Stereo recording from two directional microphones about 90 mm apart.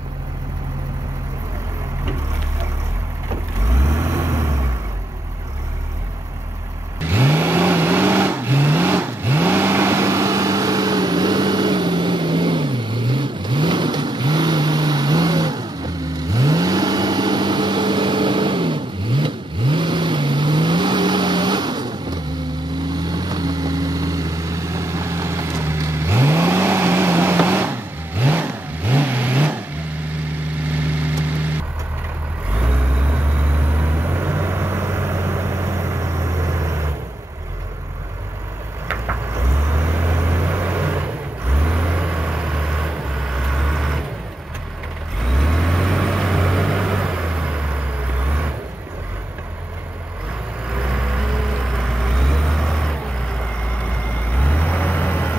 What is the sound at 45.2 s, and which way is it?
Vehicle, centre (ahead or behind).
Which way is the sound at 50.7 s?
5° right (ahead or behind).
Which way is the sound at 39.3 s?
30° right (ahead or behind).